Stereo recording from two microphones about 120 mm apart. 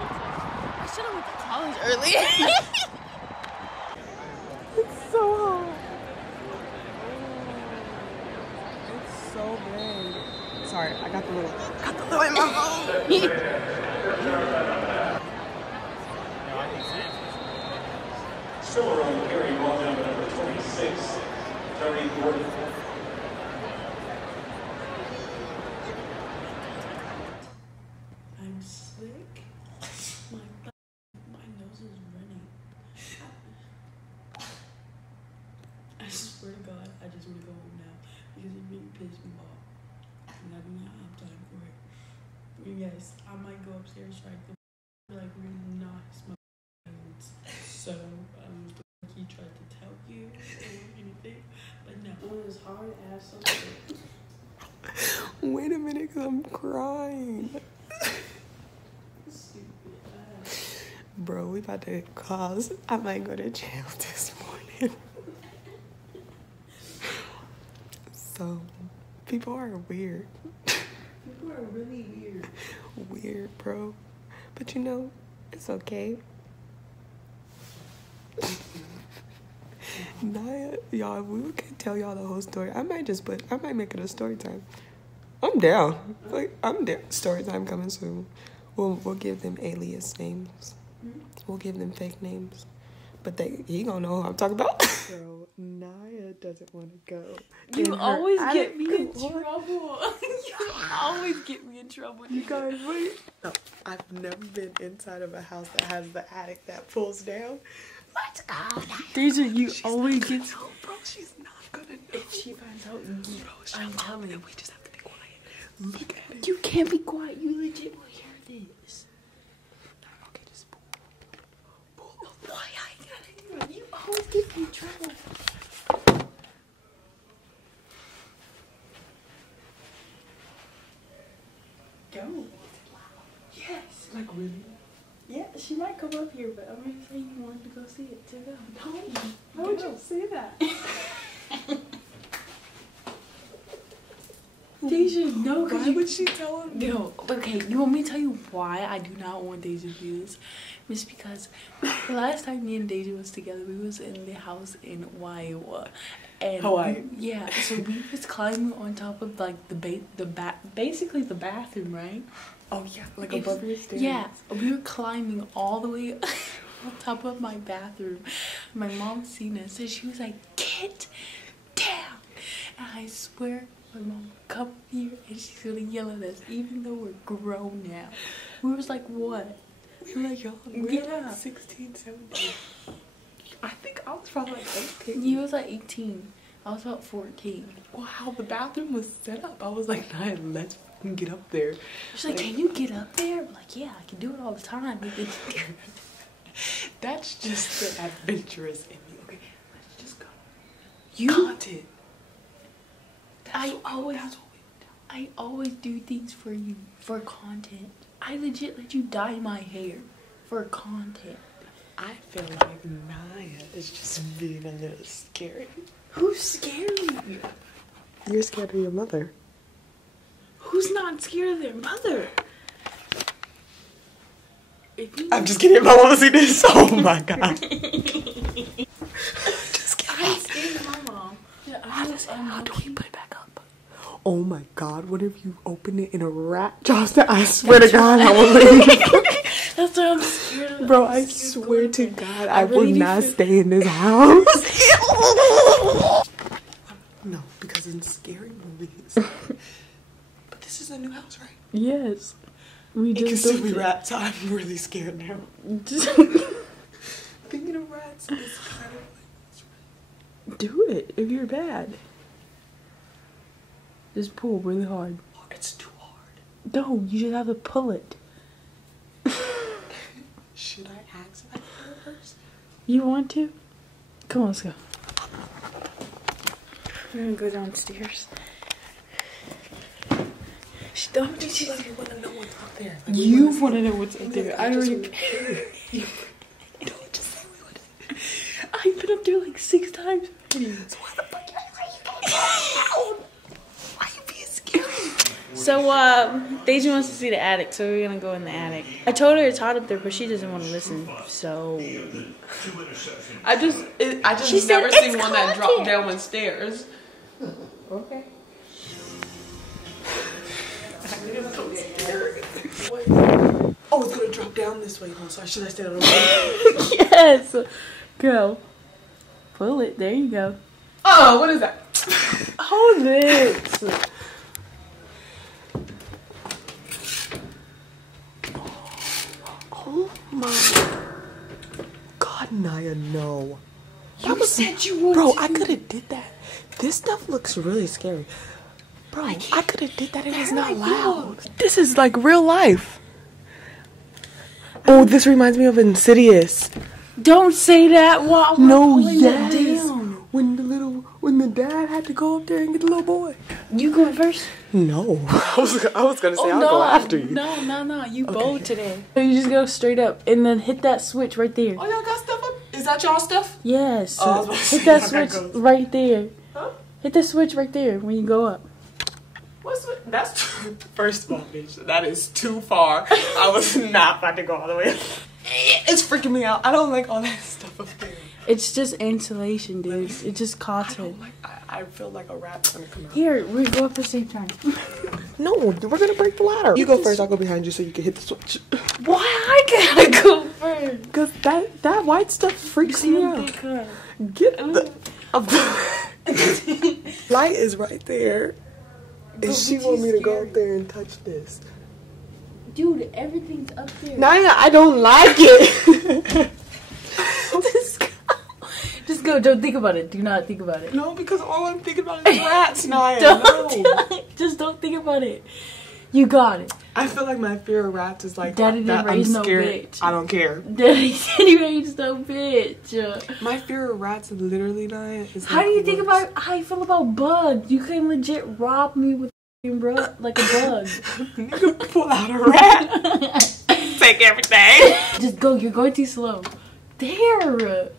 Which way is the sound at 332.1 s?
25° right (ahead or behind).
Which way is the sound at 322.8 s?
25° right (ahead or behind).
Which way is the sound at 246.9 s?
10° right (ahead or behind).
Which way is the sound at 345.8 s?
5° right (ahead or behind).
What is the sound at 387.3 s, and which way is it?
Speech, 80° right.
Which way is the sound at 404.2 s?
35° right (ahead or behind).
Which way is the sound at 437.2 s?
10° right (ahead or behind).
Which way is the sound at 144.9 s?
Centre (ahead or behind).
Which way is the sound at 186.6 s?
Centre (ahead or behind).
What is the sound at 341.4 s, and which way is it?
Speech, 15° right (ahead or behind).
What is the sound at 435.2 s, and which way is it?
Speech, 30° right (ahead or behind).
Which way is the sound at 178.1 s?
10° left (ahead or behind).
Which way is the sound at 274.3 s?
Centre (ahead or behind).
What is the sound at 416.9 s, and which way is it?
A woman's voice, centre (ahead or behind).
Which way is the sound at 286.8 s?
15° right (ahead or behind).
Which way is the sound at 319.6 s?
15° right (ahead or behind).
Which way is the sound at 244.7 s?
25° right (ahead or behind).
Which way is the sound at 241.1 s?
Centre (ahead or behind).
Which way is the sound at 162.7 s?
15° left (ahead or behind).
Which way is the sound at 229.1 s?
10° right (ahead or behind).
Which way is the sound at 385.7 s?
35° right (ahead or behind).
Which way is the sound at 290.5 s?
15° left (ahead or behind).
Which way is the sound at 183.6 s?
15° left (ahead or behind).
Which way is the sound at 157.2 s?
Centre (ahead or behind).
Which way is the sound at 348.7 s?
15° right (ahead or behind).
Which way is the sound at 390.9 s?
15° right (ahead or behind).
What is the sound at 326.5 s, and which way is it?
Rub, 10° left (ahead or behind).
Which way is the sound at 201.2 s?
10° left (ahead or behind).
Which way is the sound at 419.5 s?
5° right (ahead or behind).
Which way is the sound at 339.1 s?
35° right (ahead or behind).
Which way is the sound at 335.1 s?
30° right (ahead or behind).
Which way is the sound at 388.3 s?
55° right (ahead or behind).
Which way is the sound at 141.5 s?
5° right (ahead or behind).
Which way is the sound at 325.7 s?
10° left (ahead or behind).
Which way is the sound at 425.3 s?
25° right (ahead or behind).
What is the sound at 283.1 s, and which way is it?
Speech, 10° right (ahead or behind).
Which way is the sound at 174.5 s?
5° right (ahead or behind).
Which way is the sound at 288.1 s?
15° right (ahead or behind).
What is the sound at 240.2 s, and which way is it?
A woman's voice, 10° right (ahead or behind).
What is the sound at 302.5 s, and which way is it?
A woman's voice, 15° left (ahead or behind).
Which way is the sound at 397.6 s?
55° right (ahead or behind).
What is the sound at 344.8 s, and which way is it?
Speech, 10° right (ahead or behind).